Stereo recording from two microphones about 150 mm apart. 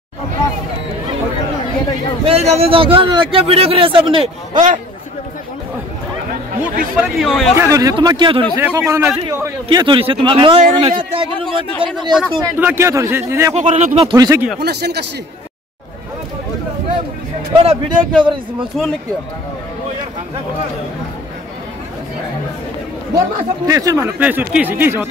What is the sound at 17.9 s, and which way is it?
A man's voice, 35° right (ahead or behind).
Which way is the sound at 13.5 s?
55° right (ahead or behind).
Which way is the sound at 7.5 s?
20° right (ahead or behind).